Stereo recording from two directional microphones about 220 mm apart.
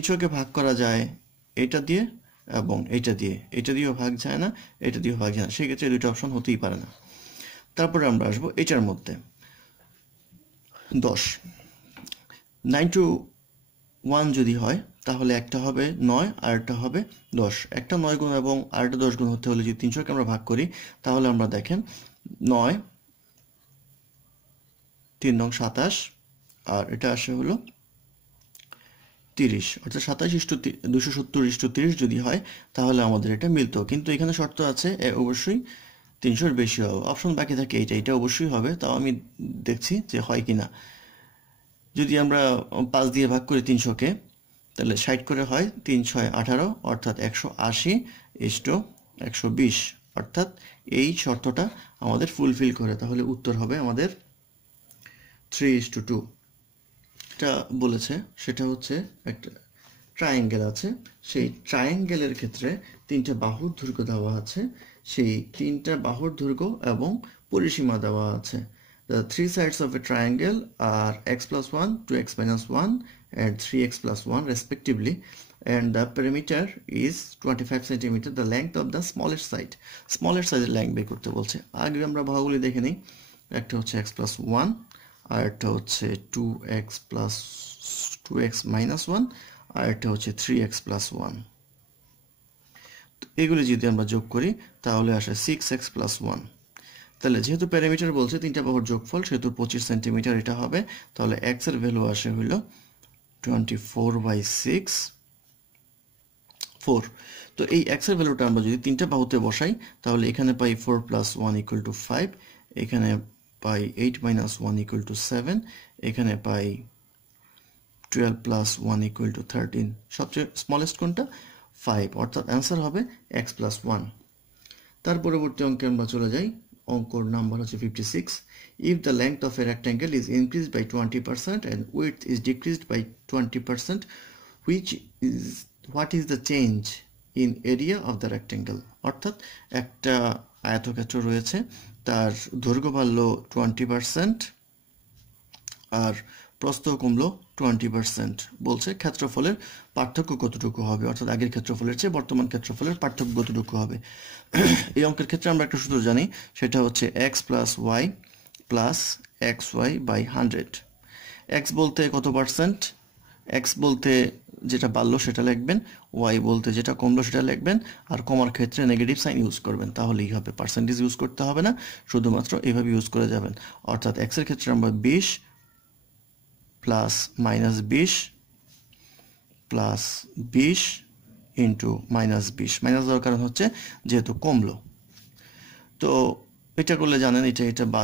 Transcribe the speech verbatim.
মিশ্রকে ভাগ করা যায় এটা দিয়ে এবং এটা দিয়ে, এটা দিয়েও ভাগ যায় না, এটা দিয়েও ভাগ যায় না, সেক্ষেত্রে দুটো অপশন হতেই পারে না। তারপরে আমরা আসবো এটার মধ্যে দশ, নাইন টু ওয়ান যদি হয় তাহলে একটা হবে নয় আর একটা হবে দশ। একটা নয় গুণ এবং আরেকটা দশ গুণ হতে হলে যদি তিনশোকে আমরা ভাগ করি তাহলে আমরা দেখেন নয় তিন নং সাতাশ আর এটা আসে হলো তিরিশ, অর্থাৎ সাতাশ ইস্টু দুশো সত্তর ইস্টু তিরিশ যদি হয় তাহলে আমাদের এটা মিলতো, কিন্তু এখানে শর্ত আছে অবশ্যই তিনশোর বেশি হবে। অপশন বাকি থাকে এইটা, এটা অবশ্যই হবে, তাও আমি দেখছি যে হয় কি না। যদি আমরা পাঁচ দিয়ে ভাগ করি তিনশোকে তাহলে ষাট করে হয়, তিন ছয় আঠারো অর্থাৎ একশো আশি ইস্টু একশো বিশ, অর্থাৎ এই শর্তটা আমাদের ফুলফিল করে, তাহলে উত্তর হবে আমাদের থ্রি ইস্টু টু। এটা বলেছে সেটা হচ্ছে একটা ট্রায়াঙ্গেল আছে, সেই ট্রায়াঙ্গেলের ক্ষেত্রে তিনটা বাহুর দৈর্ঘ্য দেওয়া আছে, সেই তিনটা বাহুর দৈর্ঘ্য এবং পরিসীমা দেওয়া আছে। The three sides of a triangle are x plus one, two x minus one and three x plus one respectively, and the perimeter is twenty-five centimeters, the length of the smallest side. Smallest side length বের করতে বলছে। আগে আমরা বাহুগুলি দেখে নিই, একটা হচ্ছে x plus one আর একটা হচ্ছে two x plus two x minus one আর একটা হচ্ছে three x plus one। এগুলি যদি আমরা যোগ করি তাহলে আসে six x plus one। তাহলে যেহেতু প্যারামিটার বলছে তিনটা বাহুর যোগফল সেহেতু পঁচিশ সেন্টিমিটার এটা হবে, তাহলে x এর ভ্যালু আসে হইল twenty four by six four. তো এই x এর ভ্যালুটা আমরা যদি তিনটা বাহুতে বসাই তাহলে এখানে pi four plus one equal to five, এখানে পাই eight minus one equal to seven, এখানে পাই twelve plus one equal to thirteen. সবচেয়ে স্মলেস্ট কোনটা? ফাইভ, অর্থাৎ অ্যান্সার হবে এক্স প্লাস ওয়ান। তার পরবর্তী অঙ্কে আমরা চলে যাই, অঙ্কর নাম্বার হচ্ছে fifty six. If the length of A rectangle is increase by twenty percent and with is decreased by twenty percent which is what is the change in area of the rectangle. অর্থাৎ একটা আয়তক্ষেত্র রয়েছে, তার দৈর্ঘ্য বাড়লো twenty percent আর প্রস্থ কমলো twenty percent. বলছে ক্ষেত্রফলের পার্থক্য কতটুকু হবে, অর্থাৎ আগের ক্ষেত্রফলের চেয়ে বর্তমান ক্ষেত্রফলের পার্থক্য কতটুকু হবে। এই অঙ্কের ক্ষেত্রে আমরা একটা সূত্র জানি, সেটা হচ্ছে x plus Y plus x Y by hundred. X বলতে কত পার্সেন্ট, এক্স বলতে যেটা বাড়লো সেটা লিখবেন, ওয়াই বলতে যেটা কমলো সেটা লিখবেন, আর কমার ক্ষেত্রে নেগেটিভ সাইন ইউজ করবেন, তাহলেই হবে। পার্সেন্টেজ ইউজ করতে হবে না, শুধুমাত্র এইভাবে ইউজ করে যাবেন। অর্থাৎ এক্সের ক্ষেত্রে আমরা বিশ প্লাস মাইনাস বিশ প্লাস বিশ ইন্টু মাইনাস বিশ, মাইনাস দেওয়ার কারণ হচ্ছে যেহেতু কমলো। তো এটা করলে জানেন এটা এটা বাদ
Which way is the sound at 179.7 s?
40° right (ahead or behind).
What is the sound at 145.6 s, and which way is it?
Speech, 40° right (ahead or behind).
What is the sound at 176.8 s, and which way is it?
Speech, 40° right (ahead or behind).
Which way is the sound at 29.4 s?
40° right (ahead or behind).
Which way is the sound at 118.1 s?
40° right (ahead or behind).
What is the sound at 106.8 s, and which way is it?
Speech, 40° right (ahead or behind).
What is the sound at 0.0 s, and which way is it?
Speech, 40° right (ahead or behind).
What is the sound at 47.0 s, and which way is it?
Speech, 40° right (ahead or behind).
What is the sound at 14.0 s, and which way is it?
Speech, 40° right (ahead or behind).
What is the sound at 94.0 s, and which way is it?
Speech, 40° right (ahead or behind).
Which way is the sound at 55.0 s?
45° right (ahead or behind).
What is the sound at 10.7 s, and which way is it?
Speech, 40° right (ahead or behind).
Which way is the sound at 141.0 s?
40° right (ahead or behind).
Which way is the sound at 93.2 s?
40° right (ahead or behind).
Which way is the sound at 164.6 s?
40° right (ahead or behind).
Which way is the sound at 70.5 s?
45° right (ahead or behind).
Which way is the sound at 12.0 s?
40° right (ahead or behind).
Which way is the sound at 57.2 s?
40° right (ahead or behind).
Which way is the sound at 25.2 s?
40° right (ahead or behind).